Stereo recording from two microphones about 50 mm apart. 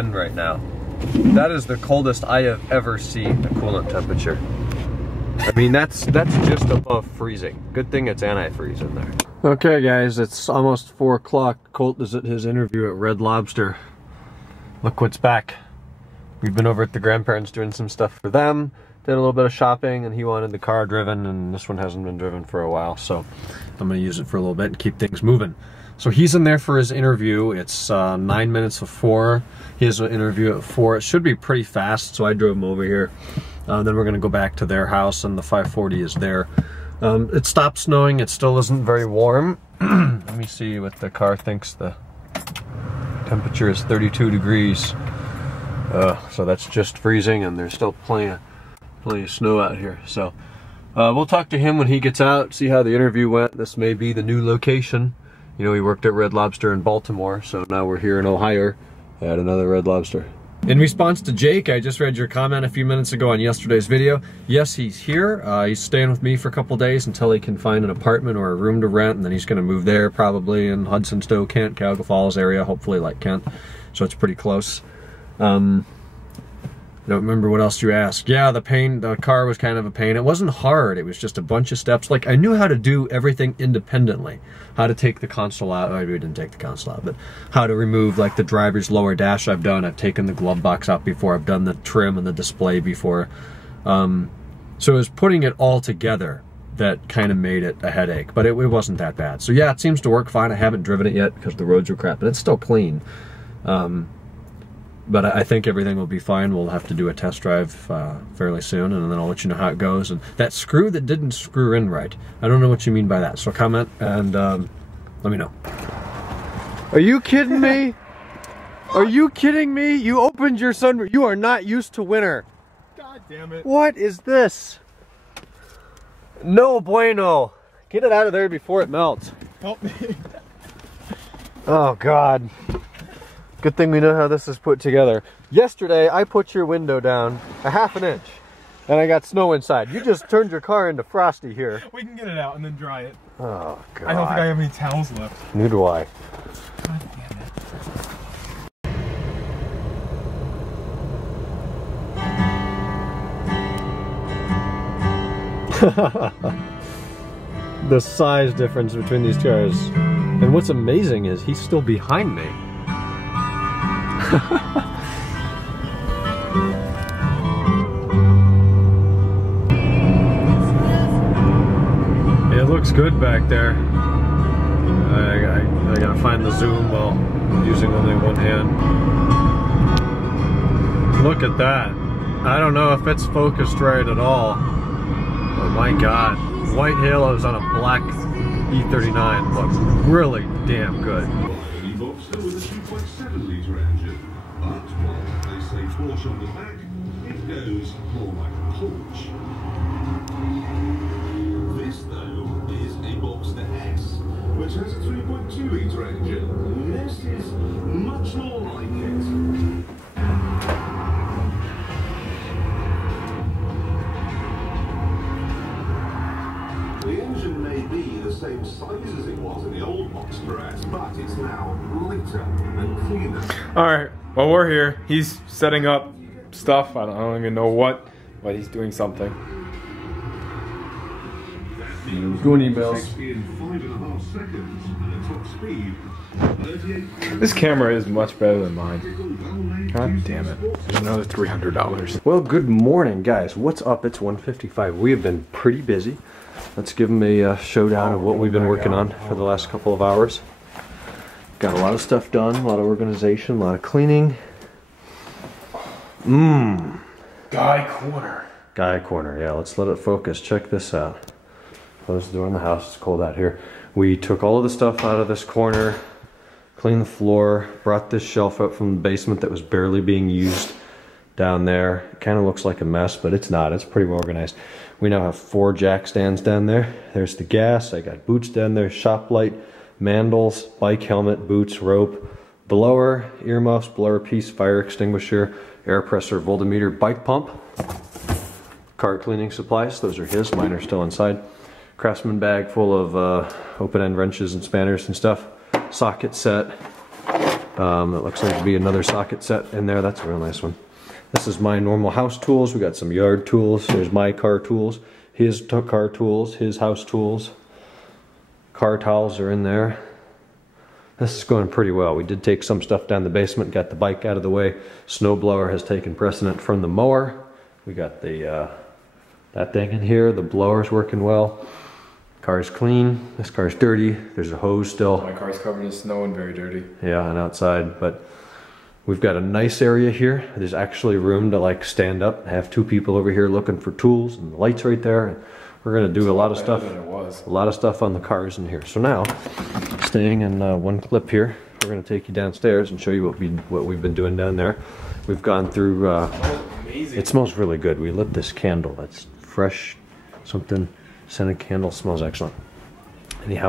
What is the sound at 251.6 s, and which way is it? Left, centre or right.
Speech, centre.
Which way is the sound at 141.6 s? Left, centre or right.
Right.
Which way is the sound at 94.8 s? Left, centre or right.
Centre.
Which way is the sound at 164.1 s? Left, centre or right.
Centre.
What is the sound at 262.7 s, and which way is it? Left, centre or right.
Speech, left.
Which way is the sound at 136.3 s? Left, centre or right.
Right.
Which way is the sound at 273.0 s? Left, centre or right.
Centre.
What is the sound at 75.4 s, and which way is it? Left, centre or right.
Speech, right.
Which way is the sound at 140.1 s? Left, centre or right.
Right.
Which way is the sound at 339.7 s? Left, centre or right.
Centre.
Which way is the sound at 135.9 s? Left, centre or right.
Right.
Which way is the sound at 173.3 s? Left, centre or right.
Centre.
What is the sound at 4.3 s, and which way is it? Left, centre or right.
Speech, centre.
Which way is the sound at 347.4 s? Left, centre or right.
Right.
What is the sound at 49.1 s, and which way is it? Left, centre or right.
Speech, centre.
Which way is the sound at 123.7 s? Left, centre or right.
Centre.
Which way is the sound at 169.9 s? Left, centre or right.
Right.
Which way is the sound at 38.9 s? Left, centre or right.
Centre.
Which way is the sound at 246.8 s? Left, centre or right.
Centre.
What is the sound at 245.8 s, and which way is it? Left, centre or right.
Speech, centre.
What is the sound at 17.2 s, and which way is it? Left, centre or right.
Speech, centre.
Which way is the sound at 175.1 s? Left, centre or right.
Centre.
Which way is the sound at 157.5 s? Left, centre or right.
Centre.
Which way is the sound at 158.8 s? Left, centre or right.
Centre.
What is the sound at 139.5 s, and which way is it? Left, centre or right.
Speech, right.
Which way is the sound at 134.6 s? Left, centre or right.
Centre.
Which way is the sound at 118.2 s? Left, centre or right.
Centre.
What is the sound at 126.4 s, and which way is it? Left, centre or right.
Speech, centre.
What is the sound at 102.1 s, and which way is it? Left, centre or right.
Speech, centre.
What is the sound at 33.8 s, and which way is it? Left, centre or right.
Speech, centre.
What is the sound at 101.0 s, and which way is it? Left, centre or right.
Speech, centre.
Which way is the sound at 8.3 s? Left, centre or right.
Centre.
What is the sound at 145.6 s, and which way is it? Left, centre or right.
Speech, centre.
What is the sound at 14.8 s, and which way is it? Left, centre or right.
Speech, centre.